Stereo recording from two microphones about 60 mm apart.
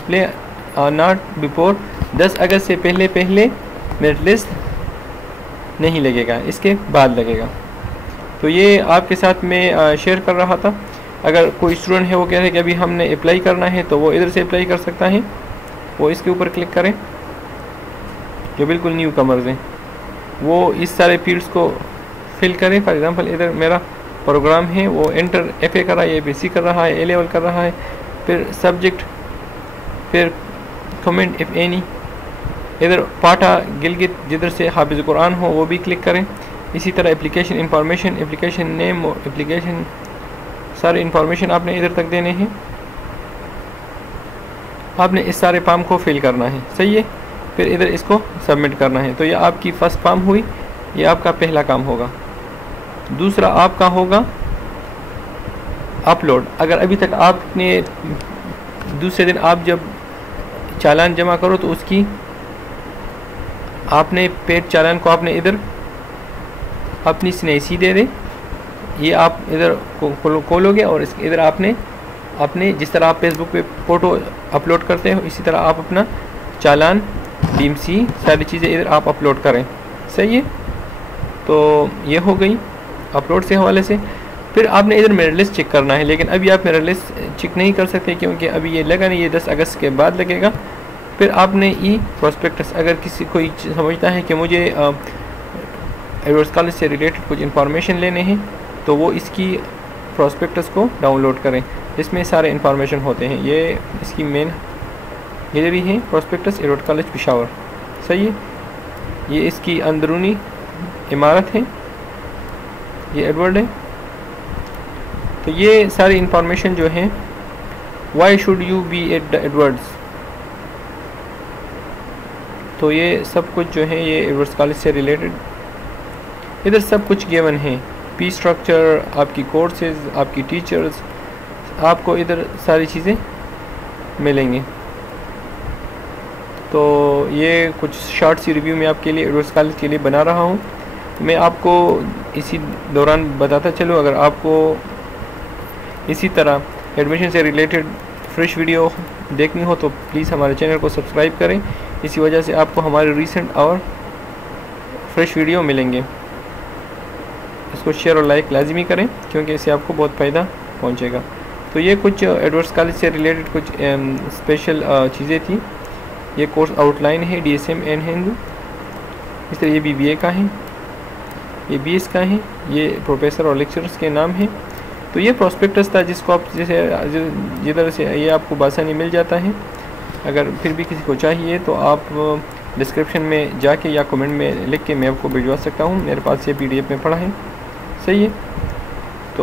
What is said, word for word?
Display और not before दस अगस्त से पहले पहले मेरिट लिस्ट नहीं लगेगा, इसके बाद लगेगा। तो ये आपके साथ में शेयर कर रहा था। अगर कोई स्टूडेंट है वो कह रहे हैं कि अभी हमने अप्लाई करना है तो वो इधर से अप्लाई कर सकता है, वो इसके ऊपर क्लिक करें। जो बिल्कुल न्यू कमर्स हैं वो इस सारे फील्ड्स को फिल करें। फॉर एग्जांपल इधर मेरा प्रोग्राम है, वो एंटर एफ ए कर रहा है, ए बी सी कर रहा है, ए लेवल कर रहा है, फिर सब्जेक्ट, फिर कमेंट इफ एनी। इधर पाठा गिलगित जिधर से हाफिज़ कुरान हो वो भी क्लिक करें। इसी तरह application information, application name, application सारे इंफॉर्मेशन आपने इधर तक देने हैं। आपने इस सारे फॉर्म को फिल करना है, सही है। फिर इधर इसको सबमिट करना है। तो ये आपकी फर्स्ट फॉर्म हुई, ये आपका पहला काम होगा। दूसरा आपका होगा अपलोड। अगर अभी तक आपने दूसरे दिन आप जब चालान जमा करो तो उसकी आपने पेड चालान को आपने इधर अपनी स्नेसी दे दे, ये आप इधर खोलोगे और इस इधर आपने अपने जिस तरह आप फेसबुक पे फ़ोटो अपलोड करते हो इसी तरह आप अपना चालान, डीएमसी सारी चीज़ें इधर आप अपलोड करें, सही है। तो ये हो गई अपलोड से हवाले से। फिर आपने इधर मेरिट लिस्ट चेक करना है, लेकिन अभी आप मेरिट लिस्ट चेक नहीं कर सकते क्योंकि अभी ये लगा नहीं, ये दस अगस्त के बाद लगेगा। फिर आपने ई प्रोस्पेक्टस, अगर किसी कोई समझता है कि मुझे एडवर्ड्स कॉलेज से रिलेटेड कुछ इन्फॉर्मेशन लेने हैं तो वो इसकी प्रोस्पेक्टस को डाउनलोड करें, इसमें सारे इन्फॉर्मेशन होते हैं। ये इसकी मेन गैलरी है प्रोस्पेक्टस एडवर्ड कॉलेज पेशावर, सही है। ये इसकी अंदरूनी इमारत है, ये एडवर्ड है। तो ये सारी इन्फॉर्मेशन जो है, why should you B at the Edwards, तो ये सब कुछ जो है ये एडवर्ड्स कॉलेज से रिलेटेड इधर सब कुछ गिवन है। फी स्ट्रक्चर, आपकी कोर्सेज, आपकी टीचर्स, आपको इधर सारी चीज़ें मिलेंगी। तो ये कुछ शॉर्ट सी रिव्यू में आपके लिए एडवर्ड्स कॉलेज के लिए बना रहा हूँ। मैं आपको इसी दौरान बताता चलूँ, अगर आपको इसी तरह एडमिशन से रिलेटेड फ्रेश वीडियो देखनी हो तो प्लीज़ हमारे चैनल को सब्सक्राइब करें। इसी वजह से आपको हमारे रीसेंट और फ्रेश वीडियो मिलेंगे। इसको शेयर और लाइक लाजमी करें क्योंकि इससे आपको बहुत फ़ायदा पहुंचेगा। तो ये कुछ एडवर्ड्स कॉलेज से रिलेटेड कुछ स्पेशल चीज़ें थी। ये कोर्स आउटलाइन है D S M and Hindu. इस तरह ये बी बी ए का है, ये बी एस का है, ये प्रोफेसर और लेक्चरर्स के नाम हैं। तो ये प्रोस्पेक्टस था जिसको आप जैसे जिधर से ये आपको बासानी मिल जाता है। अगर फिर भी किसी को चाहिए तो आप डिस्क्रिप्शन में जाके या कमेंट में लिख के मैं आपको भिजवा सकता हूँ। मेरे पास ये पी डी एफ में पड़ा है, सही है।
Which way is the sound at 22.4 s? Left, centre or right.
Centre.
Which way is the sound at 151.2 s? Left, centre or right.
Centre.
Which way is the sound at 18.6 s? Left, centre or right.
Centre.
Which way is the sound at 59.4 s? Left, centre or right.
Centre.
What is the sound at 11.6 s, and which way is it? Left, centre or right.
A man's voice, centre.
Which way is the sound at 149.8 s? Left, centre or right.
Centre.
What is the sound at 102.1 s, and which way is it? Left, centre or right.
Speech, centre.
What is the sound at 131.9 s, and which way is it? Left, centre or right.
Speech, centre.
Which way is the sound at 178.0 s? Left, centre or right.
Centre.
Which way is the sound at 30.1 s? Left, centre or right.
Centre.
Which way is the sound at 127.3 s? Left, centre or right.
Centre.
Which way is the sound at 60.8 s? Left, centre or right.
Centre.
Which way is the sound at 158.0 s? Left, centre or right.
Centre.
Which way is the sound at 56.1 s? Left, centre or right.
Centre.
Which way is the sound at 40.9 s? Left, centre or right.
Centre.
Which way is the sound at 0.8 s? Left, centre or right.
Centre.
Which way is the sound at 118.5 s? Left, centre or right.
Centre.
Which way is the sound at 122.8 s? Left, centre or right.
Centre.